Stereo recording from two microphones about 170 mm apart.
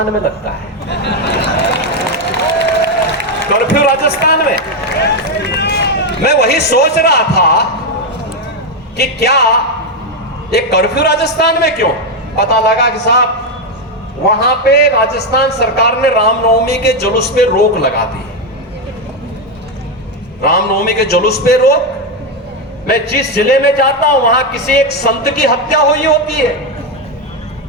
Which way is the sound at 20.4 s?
70° left (ahead or behind).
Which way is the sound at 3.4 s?
85° left.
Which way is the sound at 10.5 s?
75° left (ahead or behind).